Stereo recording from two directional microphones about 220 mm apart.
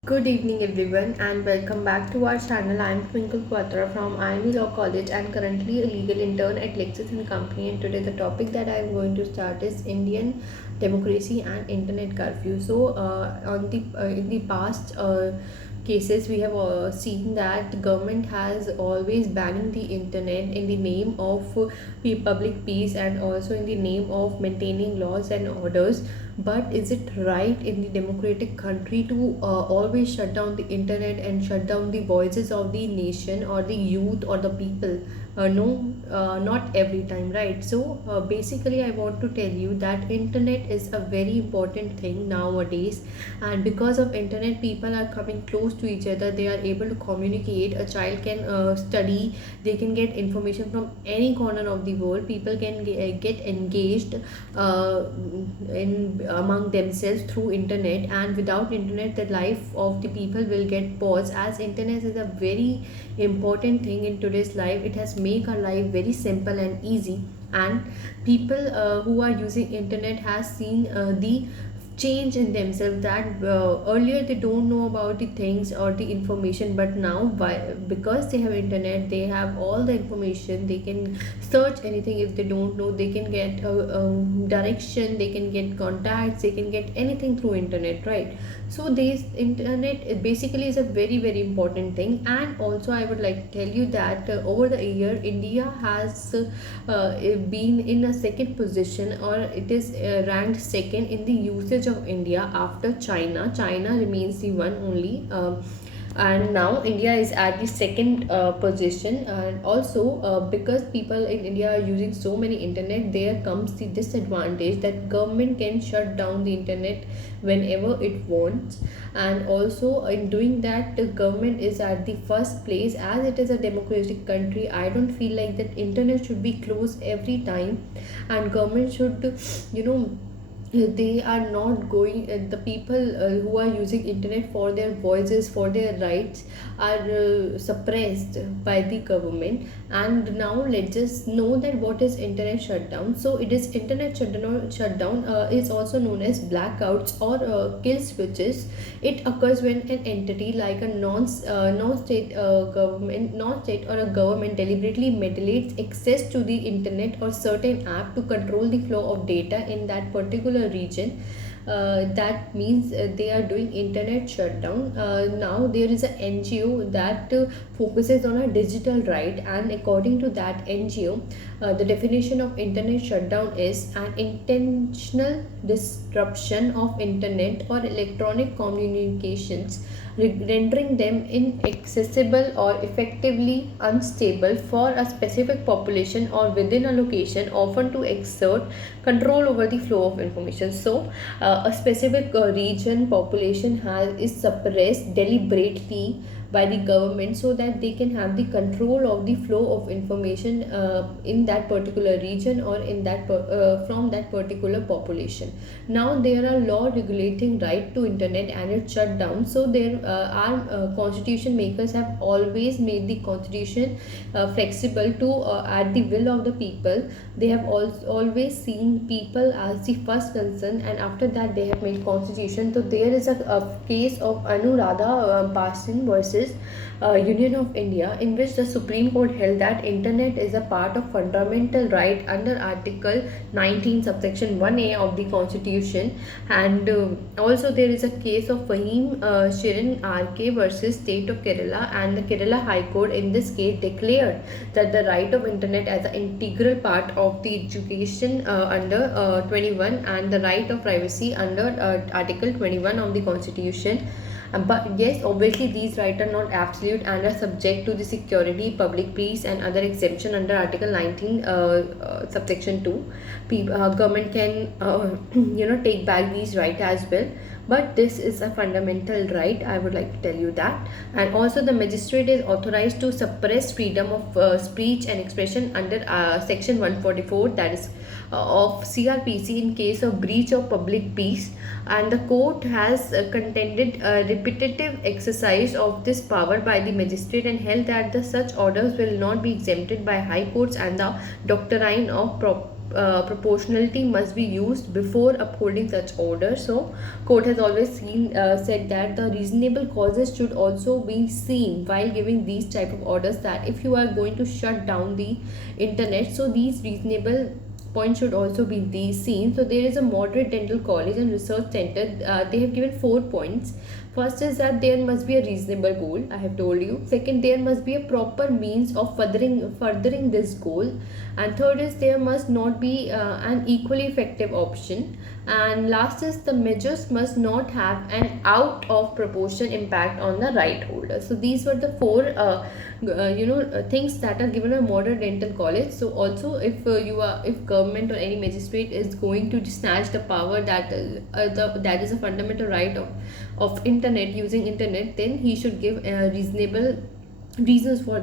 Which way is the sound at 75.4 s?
30° right (ahead or behind).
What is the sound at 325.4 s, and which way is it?
A woman's voice, 30° right (ahead or behind).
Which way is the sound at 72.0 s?
30° right (ahead or behind).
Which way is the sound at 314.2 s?
30° right (ahead or behind).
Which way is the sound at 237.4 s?
15° right (ahead or behind).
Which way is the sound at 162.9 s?
25° right (ahead or behind).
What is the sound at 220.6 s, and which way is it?
A woman's voice, 30° right (ahead or behind).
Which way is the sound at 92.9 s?
30° right (ahead or behind).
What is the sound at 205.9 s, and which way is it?
A woman's voice, 30° right (ahead or behind).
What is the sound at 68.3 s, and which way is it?
A woman's voice, 30° right (ahead or behind).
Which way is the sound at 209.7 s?
30° right (ahead or behind).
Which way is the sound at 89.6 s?
30° right (ahead or behind).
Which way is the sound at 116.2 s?
30° right (ahead or behind).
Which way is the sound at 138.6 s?
30° right (ahead or behind).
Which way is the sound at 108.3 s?
30° right (ahead or behind).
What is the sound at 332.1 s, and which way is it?
A woman's voice, 10° right (ahead or behind).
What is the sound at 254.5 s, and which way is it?
A woman's voice, 15° right (ahead or behind).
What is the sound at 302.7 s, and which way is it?
A woman's voice, 30° right (ahead or behind).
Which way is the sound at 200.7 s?
30° right (ahead or behind).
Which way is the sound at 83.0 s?
30° right (ahead or behind).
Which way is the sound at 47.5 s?
30° right (ahead or behind).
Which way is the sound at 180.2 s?
30° right (ahead or behind).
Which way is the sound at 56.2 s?
30° right (ahead or behind).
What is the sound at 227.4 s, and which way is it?
A woman's voice, 25° right (ahead or behind).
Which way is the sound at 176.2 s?
30° right (ahead or behind).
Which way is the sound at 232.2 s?
15° right (ahead or behind).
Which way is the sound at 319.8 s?
30° right (ahead or behind).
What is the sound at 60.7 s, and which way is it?
A woman's voice, 30° right (ahead or behind).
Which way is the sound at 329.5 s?
10° right (ahead or behind).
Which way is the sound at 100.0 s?
30° right (ahead or behind).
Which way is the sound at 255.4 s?
15° right (ahead or behind).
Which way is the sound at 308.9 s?
30° right (ahead or behind).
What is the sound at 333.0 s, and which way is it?
A woman's voice, 30° right (ahead or behind).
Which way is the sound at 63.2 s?
30° right (ahead or behind).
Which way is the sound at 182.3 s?
15° right (ahead or behind).